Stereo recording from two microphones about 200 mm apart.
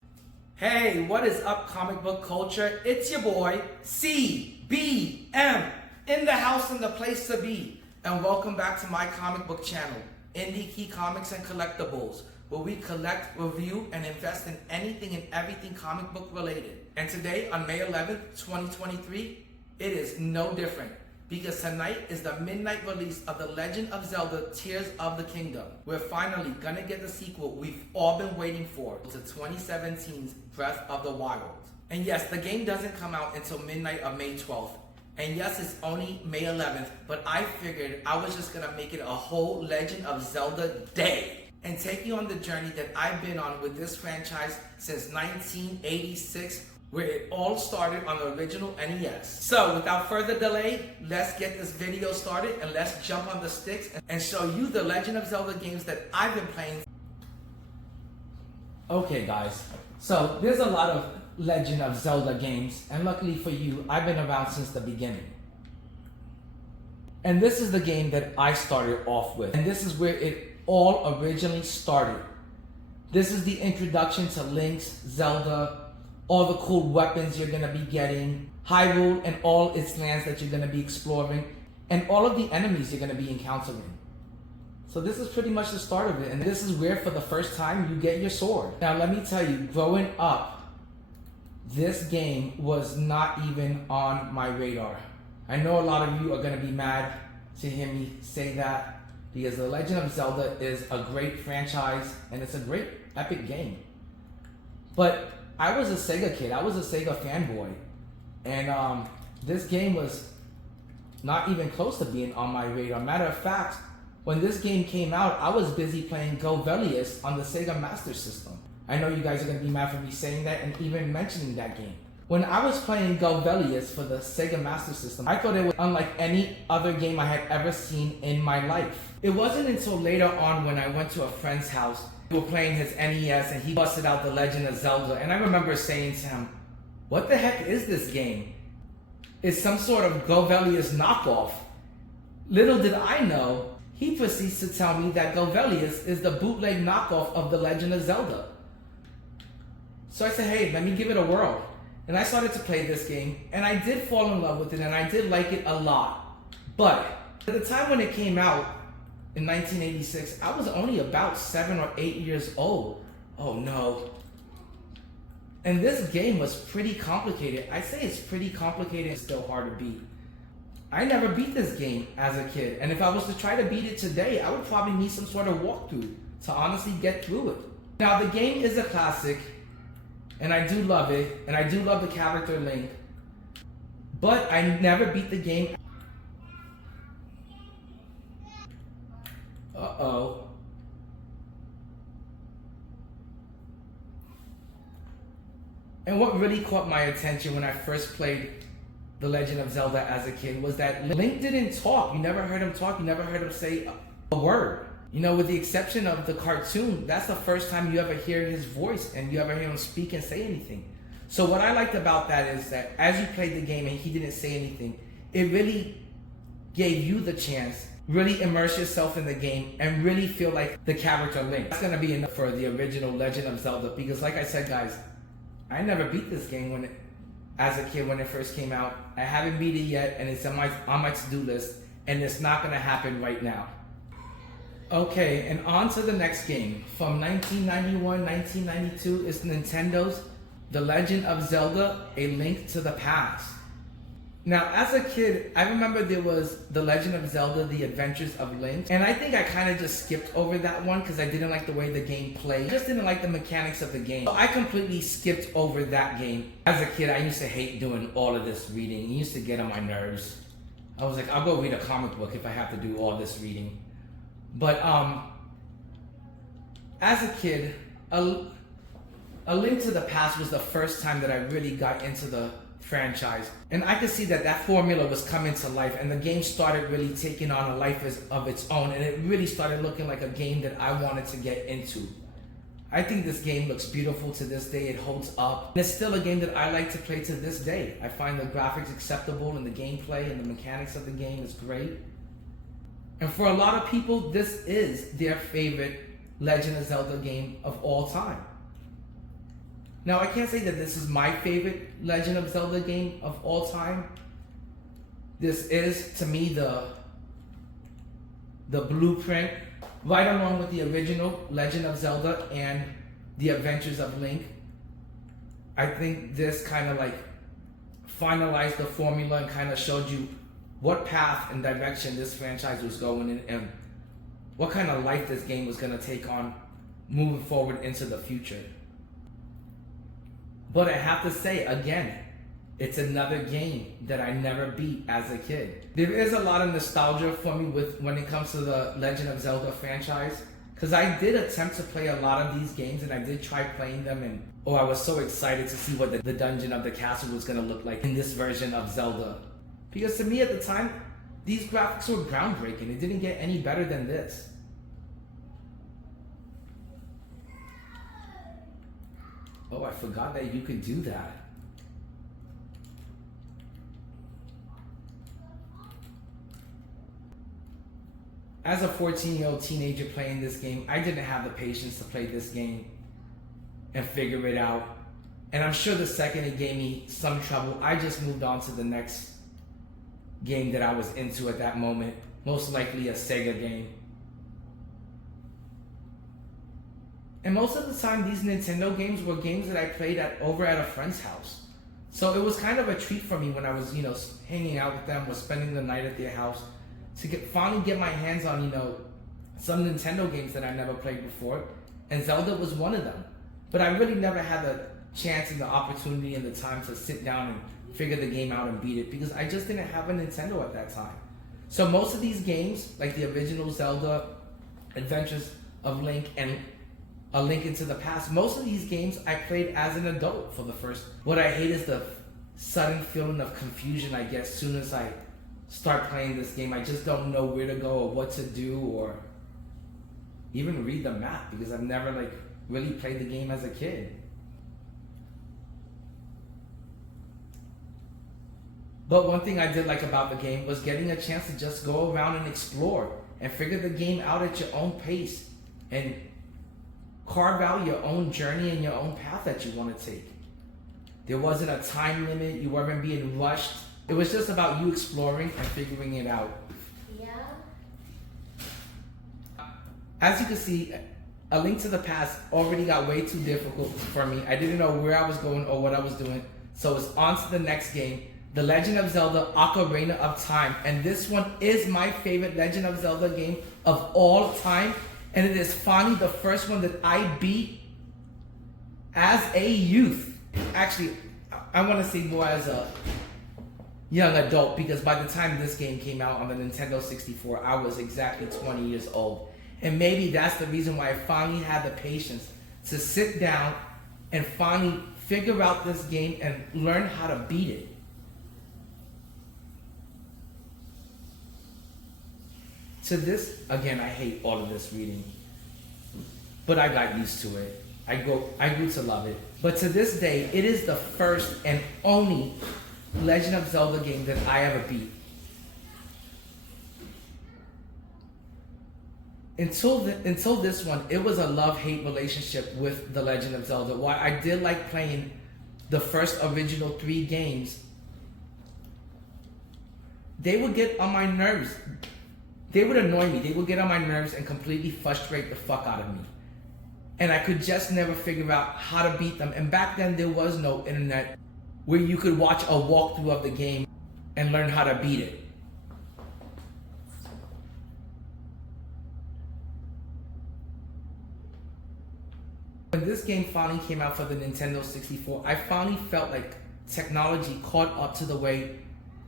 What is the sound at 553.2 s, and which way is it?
A man's voice, 50° left (ahead or behind).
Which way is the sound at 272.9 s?
55° left (ahead or behind).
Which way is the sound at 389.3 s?
50° left (ahead or behind).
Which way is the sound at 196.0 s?
50° left (ahead or behind).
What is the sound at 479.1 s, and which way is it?
Speech, 45° left (ahead or behind).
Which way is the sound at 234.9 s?
50° left (ahead or behind).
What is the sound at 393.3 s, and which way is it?
A man's voice, 55° left (ahead or behind).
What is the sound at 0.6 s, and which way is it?
Speech, centre (ahead or behind).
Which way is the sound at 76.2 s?
25° left (ahead or behind).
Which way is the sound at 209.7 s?
45° left (ahead or behind).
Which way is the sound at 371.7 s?
50° left (ahead or behind).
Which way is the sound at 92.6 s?
30° left (ahead or behind).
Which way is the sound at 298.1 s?
55° left (ahead or behind).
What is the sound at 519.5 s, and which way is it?
Speech, 50° left (ahead or behind).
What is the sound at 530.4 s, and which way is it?
Speech, 50° left (ahead or behind).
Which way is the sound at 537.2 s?
50° left (ahead or behind).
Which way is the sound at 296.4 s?
50° left (ahead or behind).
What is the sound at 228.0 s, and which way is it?
A man's voice, 50° left (ahead or behind).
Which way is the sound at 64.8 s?
25° left (ahead or behind).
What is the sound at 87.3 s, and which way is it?
Speech, 25° left (ahead or behind).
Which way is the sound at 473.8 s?
45° left (ahead or behind).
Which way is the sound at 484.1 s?
50° left (ahead or behind).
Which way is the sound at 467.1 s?
50° left (ahead or behind).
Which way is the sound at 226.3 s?
45° left (ahead or behind).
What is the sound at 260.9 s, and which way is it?
Speech, 50° left (ahead or behind).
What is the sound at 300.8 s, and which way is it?
Speech, 50° left (ahead or behind).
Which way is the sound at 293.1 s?
50° left (ahead or behind).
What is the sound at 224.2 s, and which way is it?
A man's voice, 45° left (ahead or behind).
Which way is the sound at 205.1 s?
50° left (ahead or behind).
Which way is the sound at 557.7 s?
50° left (ahead or behind).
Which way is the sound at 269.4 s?
40° left (ahead or behind).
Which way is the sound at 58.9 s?
30° left (ahead or behind).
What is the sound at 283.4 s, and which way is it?
Speech, 50° left (ahead or behind).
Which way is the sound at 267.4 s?
50° left (ahead or behind).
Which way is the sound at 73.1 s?
30° left (ahead or behind).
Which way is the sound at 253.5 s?
50° left (ahead or behind).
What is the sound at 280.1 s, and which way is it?
Speech, 50° left (ahead or behind).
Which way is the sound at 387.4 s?
50° left (ahead or behind).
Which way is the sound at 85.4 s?
25° left (ahead or behind).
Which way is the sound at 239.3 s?
50° left (ahead or behind).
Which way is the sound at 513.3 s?
50° left (ahead or behind).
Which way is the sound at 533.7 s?
50° left (ahead or behind).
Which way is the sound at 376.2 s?
50° left (ahead or behind).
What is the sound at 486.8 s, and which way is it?
Speech, 55° left (ahead or behind).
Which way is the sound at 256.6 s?
45° left (ahead or behind).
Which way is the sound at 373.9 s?
50° left (ahead or behind).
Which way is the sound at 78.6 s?
25° left (ahead or behind).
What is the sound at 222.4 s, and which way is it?
A man's voice, 50° left (ahead or behind).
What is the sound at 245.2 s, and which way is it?
Speech, 50° left (ahead or behind).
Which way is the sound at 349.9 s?
50° left (ahead or behind).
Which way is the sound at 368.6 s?
50° left (ahead or behind).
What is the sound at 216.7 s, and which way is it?
A man's voice, 50° left (ahead or behind).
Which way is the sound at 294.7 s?
50° left (ahead or behind).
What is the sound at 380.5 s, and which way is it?
A man's voice, 50° left (ahead or behind).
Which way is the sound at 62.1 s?
25° left (ahead or behind).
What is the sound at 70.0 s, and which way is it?
Speech, 25° left (ahead or behind).